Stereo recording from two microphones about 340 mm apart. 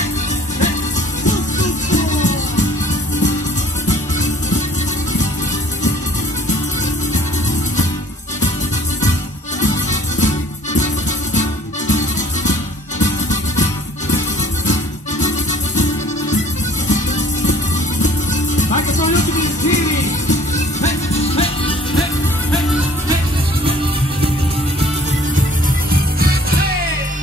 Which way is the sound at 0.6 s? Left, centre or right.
Left.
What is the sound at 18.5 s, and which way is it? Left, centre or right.
Music, left.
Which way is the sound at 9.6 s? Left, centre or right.
Left.